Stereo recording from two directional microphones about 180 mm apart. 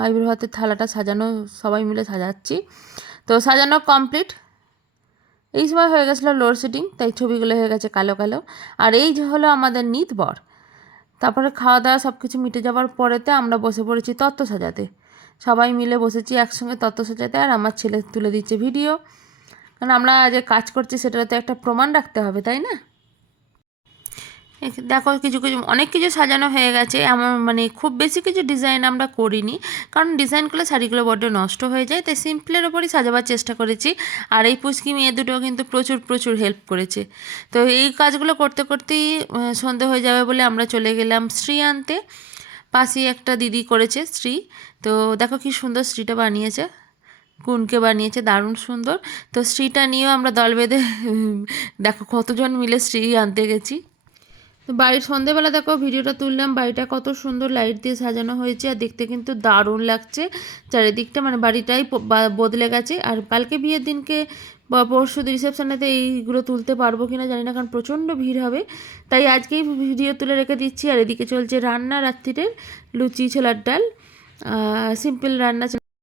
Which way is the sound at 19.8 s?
30° right (ahead or behind).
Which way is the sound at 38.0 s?
20° right (ahead or behind).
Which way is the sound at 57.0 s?
15° right (ahead or behind).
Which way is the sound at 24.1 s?
20° right (ahead or behind).